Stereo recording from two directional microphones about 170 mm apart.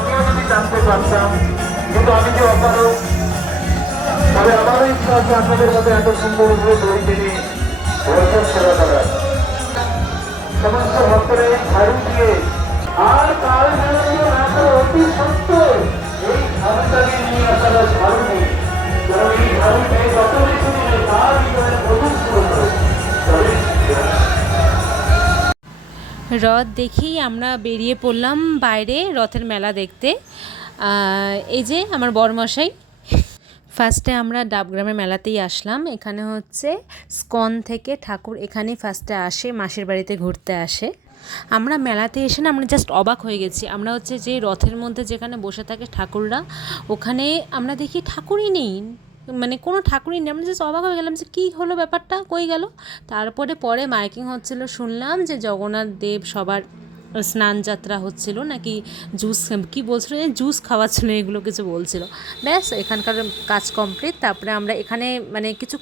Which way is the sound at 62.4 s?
25° right (ahead or behind).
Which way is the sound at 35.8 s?
20° right (ahead or behind).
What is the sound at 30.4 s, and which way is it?
A woman's voice, 30° right (ahead or behind).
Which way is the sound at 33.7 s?
45° right (ahead or behind).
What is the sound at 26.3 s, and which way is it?
Speech, 40° right (ahead or behind).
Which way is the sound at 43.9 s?
35° right (ahead or behind).